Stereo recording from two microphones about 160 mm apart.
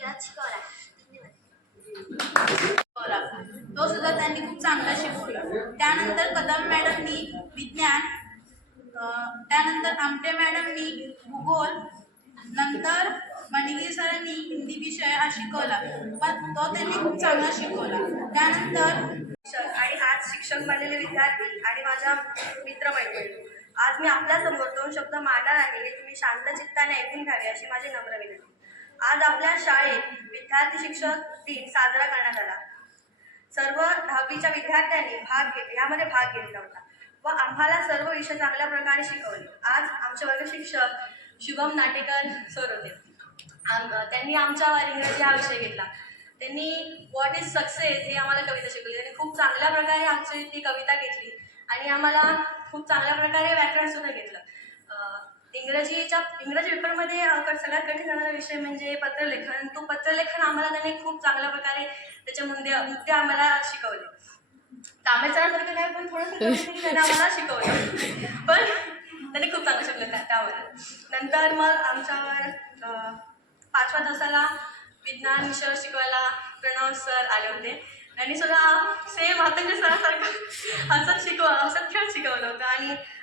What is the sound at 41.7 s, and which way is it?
A woman's voice, 20° right (ahead or behind).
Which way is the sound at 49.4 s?
20° right (ahead or behind).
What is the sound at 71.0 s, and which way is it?
A woman's voice, 15° right (ahead or behind).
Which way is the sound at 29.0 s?
15° right (ahead or behind).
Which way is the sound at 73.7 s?
20° right (ahead or behind).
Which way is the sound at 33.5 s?
15° right (ahead or behind).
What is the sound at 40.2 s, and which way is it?
A woman's voice, 15° right (ahead or behind).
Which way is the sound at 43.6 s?
20° right (ahead or behind).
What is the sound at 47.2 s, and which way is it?
A woman's voice, 20° right (ahead or behind).